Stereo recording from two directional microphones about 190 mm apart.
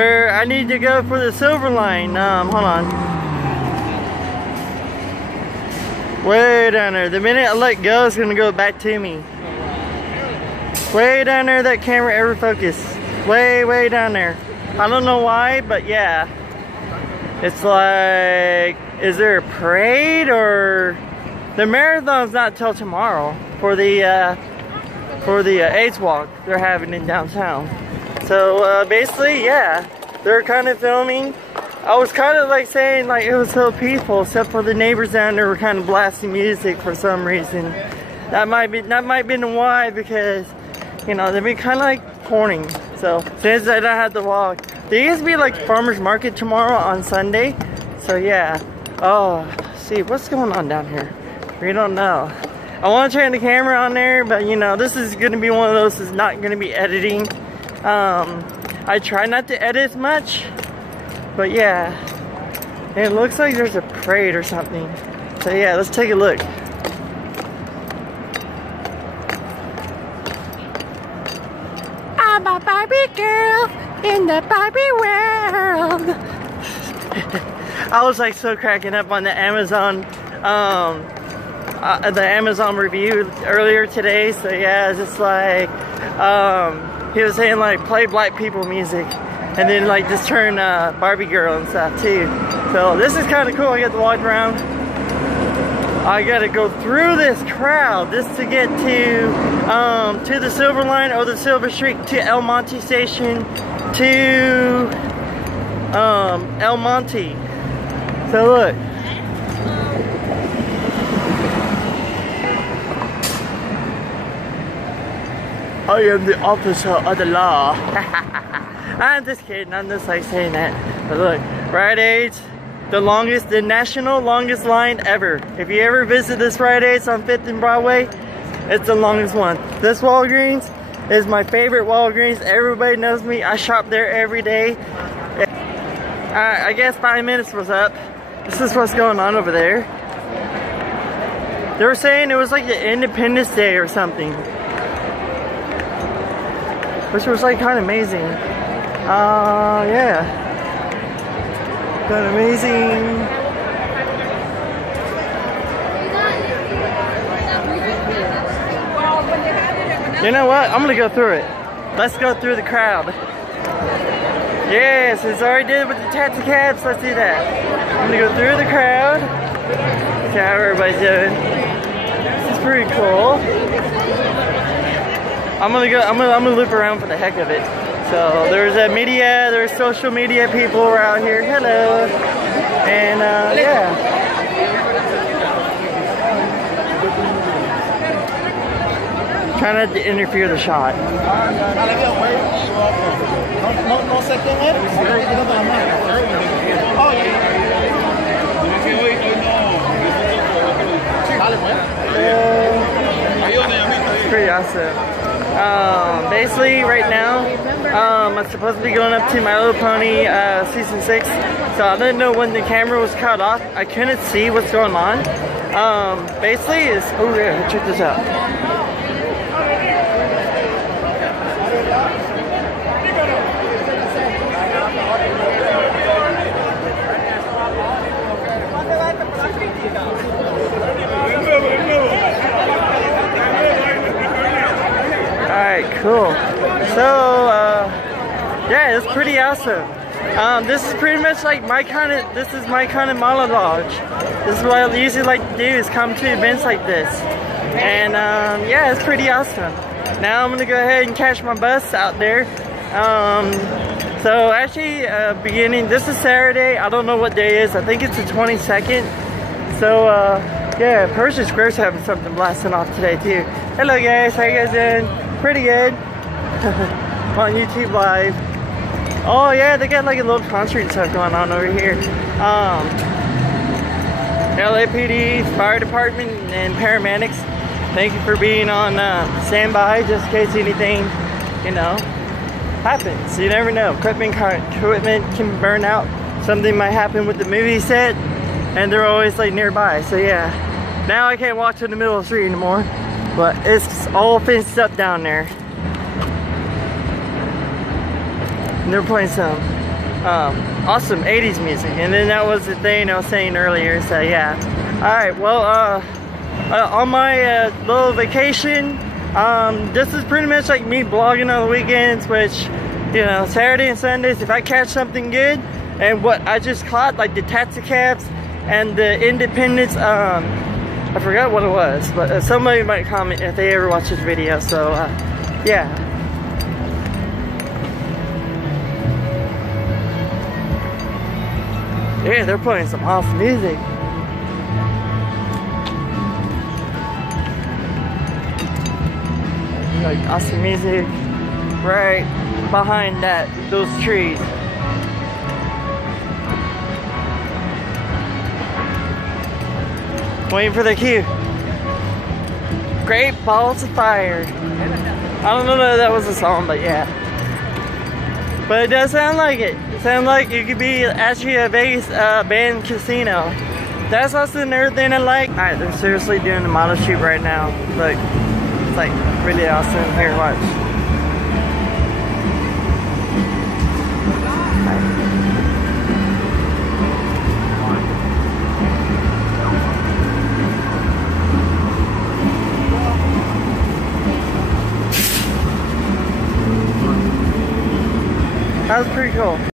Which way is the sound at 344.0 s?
5° left (ahead or behind).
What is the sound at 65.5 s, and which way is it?
Speech, centre (ahead or behind).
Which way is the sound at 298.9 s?
Centre (ahead or behind).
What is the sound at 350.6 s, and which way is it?
Speech, centre (ahead or behind).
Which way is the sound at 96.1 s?
5° right (ahead or behind).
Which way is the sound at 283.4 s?
5° right (ahead or behind).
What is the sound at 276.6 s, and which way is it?
Speech, 5° left (ahead or behind).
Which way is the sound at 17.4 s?
5° right (ahead or behind).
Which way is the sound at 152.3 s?
15° right (ahead or behind).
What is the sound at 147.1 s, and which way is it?
Speech, 10° right (ahead or behind).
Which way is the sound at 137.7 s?
5° right (ahead or behind).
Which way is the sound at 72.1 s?
5° right (ahead or behind).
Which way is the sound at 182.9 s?
10° right (ahead or behind).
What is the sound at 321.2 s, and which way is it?
Speech, centre (ahead or behind).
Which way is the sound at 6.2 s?
Centre (ahead or behind).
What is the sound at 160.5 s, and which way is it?
Speech, 5° right (ahead or behind).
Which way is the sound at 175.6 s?
5° right (ahead or behind).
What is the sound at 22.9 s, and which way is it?
Speech, 5° right (ahead or behind).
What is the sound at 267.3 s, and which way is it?
Speech, 20° right (ahead or behind).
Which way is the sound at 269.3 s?
5° right (ahead or behind).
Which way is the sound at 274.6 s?
5° left (ahead or behind).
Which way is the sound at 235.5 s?
5° right (ahead or behind).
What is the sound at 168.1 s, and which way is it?
Speech, 5° right (ahead or behind).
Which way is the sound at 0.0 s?
5° right (ahead or behind).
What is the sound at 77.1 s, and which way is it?
Speech, 5° right (ahead or behind).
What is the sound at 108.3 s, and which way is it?
Speech, 5° right (ahead or behind).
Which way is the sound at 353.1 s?
Centre (ahead or behind).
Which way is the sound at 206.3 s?
10° right (ahead or behind).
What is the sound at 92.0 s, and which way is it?
Speech, 10° right (ahead or behind).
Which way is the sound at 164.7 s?
Centre (ahead or behind).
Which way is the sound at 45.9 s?
5° right (ahead or behind).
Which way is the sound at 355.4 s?
5° left (ahead or behind).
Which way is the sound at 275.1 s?
5° left (ahead or behind).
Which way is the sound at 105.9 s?
5° right (ahead or behind).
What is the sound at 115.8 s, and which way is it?
Speech, 5° right (ahead or behind).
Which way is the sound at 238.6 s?
5° right (ahead or behind).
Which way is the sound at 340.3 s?
10° left (ahead or behind).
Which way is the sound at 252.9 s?
5° right (ahead or behind).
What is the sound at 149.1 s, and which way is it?
Speech, 10° right (ahead or behind).